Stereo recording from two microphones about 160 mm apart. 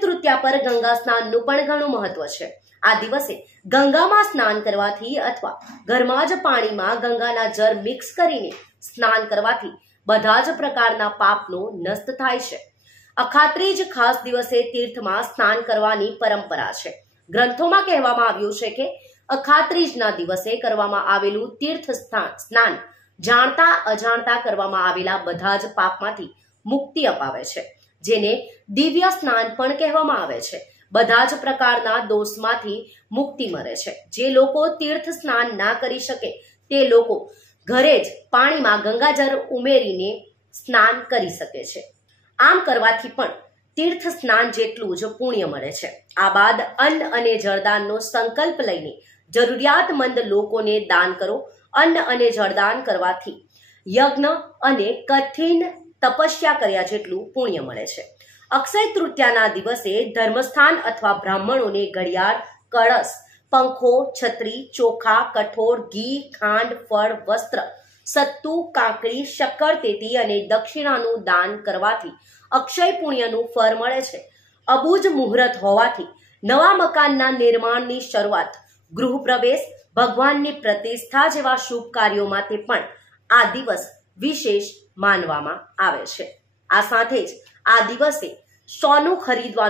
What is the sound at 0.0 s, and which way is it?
A woman's voice, 15° left (ahead or behind).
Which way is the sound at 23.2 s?
15° left (ahead or behind).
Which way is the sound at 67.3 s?
15° left (ahead or behind).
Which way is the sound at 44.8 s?
15° left (ahead or behind).